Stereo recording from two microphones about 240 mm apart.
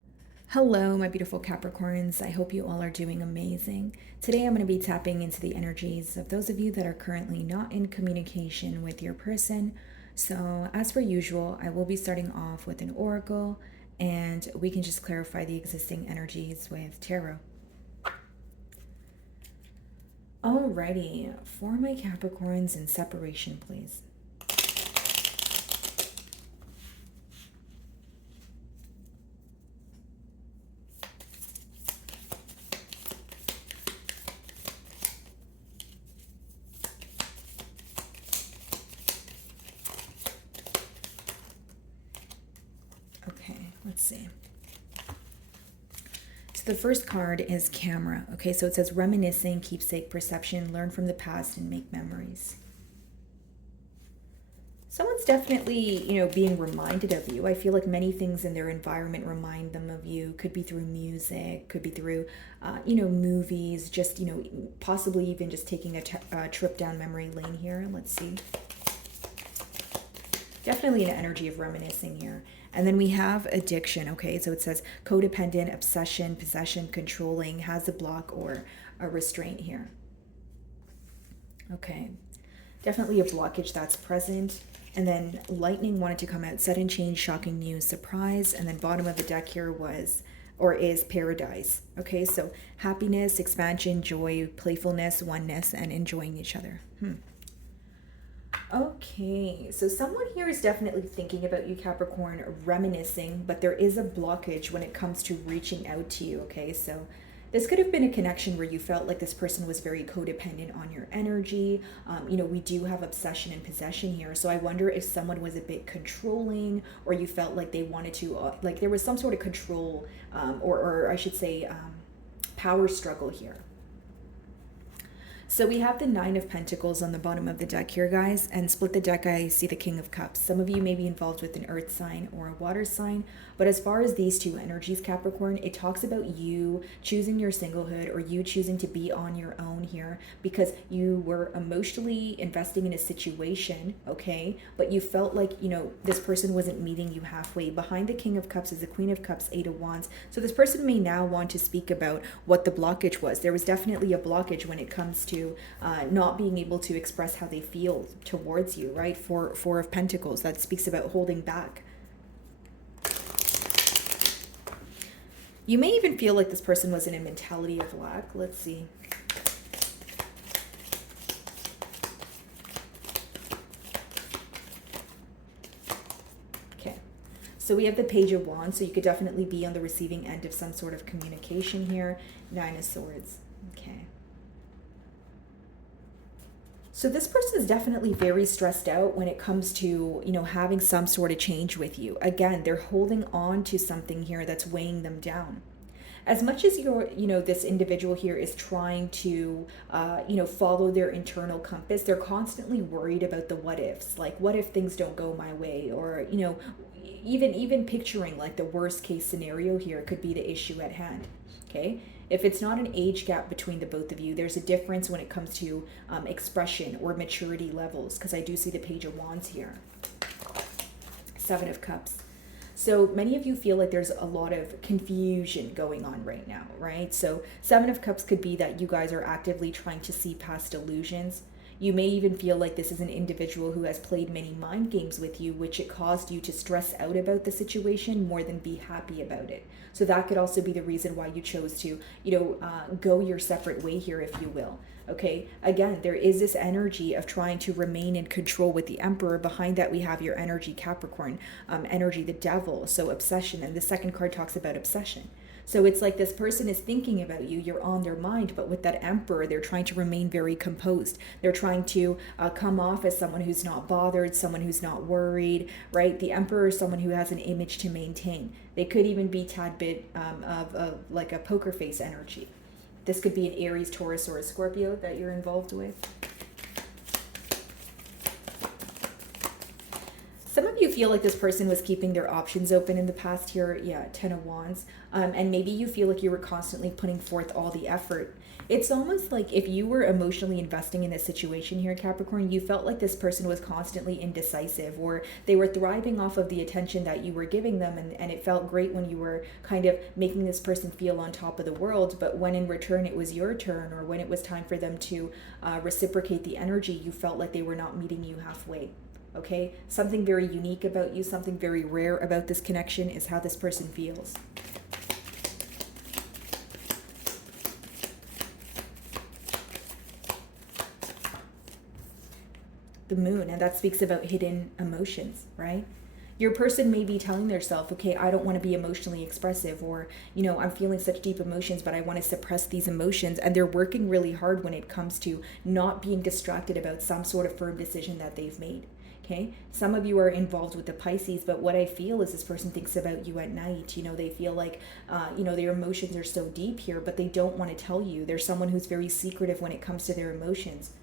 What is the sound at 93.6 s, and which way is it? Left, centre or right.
Speech, right.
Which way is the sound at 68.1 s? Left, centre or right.
Right.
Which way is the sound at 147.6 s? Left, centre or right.
Right.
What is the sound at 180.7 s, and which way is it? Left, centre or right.
A woman's voice, right.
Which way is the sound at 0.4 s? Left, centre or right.
Right.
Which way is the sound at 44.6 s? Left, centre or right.
Right.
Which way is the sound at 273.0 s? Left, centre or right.
Right.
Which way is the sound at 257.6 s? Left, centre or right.
Right.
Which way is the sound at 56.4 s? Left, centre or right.
Right.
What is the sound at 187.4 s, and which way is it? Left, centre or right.
Speech, right.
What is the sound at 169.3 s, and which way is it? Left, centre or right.
Shuffling cards, right.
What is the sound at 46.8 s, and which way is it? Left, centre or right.
Speech, right.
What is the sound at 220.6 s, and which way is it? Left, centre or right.
Crushing, right.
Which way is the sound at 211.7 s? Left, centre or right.
Right.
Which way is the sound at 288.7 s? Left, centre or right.
Right.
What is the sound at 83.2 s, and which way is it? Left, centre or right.
Speech, right.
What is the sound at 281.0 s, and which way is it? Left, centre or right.
A woman's voice, right.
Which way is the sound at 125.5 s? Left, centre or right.
Right.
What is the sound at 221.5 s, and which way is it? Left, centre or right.
Speech, right.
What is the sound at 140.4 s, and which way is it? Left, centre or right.
Speech, right.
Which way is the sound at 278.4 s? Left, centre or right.
Right.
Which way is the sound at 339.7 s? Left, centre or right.
Right.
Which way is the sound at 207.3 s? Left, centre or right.
Right.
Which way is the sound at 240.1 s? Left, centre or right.
Right.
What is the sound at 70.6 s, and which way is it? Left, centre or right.
Speech, right.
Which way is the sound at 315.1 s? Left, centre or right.
Right.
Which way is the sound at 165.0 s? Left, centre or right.
Right.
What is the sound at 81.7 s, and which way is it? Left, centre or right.
Speech, right.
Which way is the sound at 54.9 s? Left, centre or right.
Right.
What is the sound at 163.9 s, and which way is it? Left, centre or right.
Typewriter, right.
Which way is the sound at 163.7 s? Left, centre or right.
Right.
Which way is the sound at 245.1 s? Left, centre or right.
Right.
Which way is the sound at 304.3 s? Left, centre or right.
Right.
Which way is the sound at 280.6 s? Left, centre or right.
Right.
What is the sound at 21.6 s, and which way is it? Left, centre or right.
Speech, right.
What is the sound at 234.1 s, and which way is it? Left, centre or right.
A woman's voice, right.